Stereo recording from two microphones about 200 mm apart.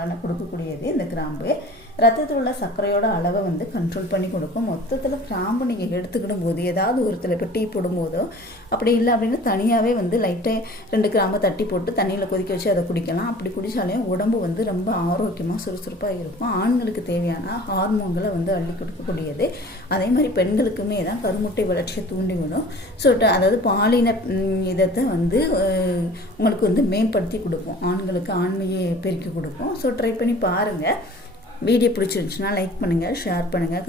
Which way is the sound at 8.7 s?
50° left (ahead or behind).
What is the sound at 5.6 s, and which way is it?
A woman's voice, 55° left (ahead or behind).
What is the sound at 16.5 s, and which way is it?
A woman's voice, 55° left (ahead or behind).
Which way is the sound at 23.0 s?
55° left (ahead or behind).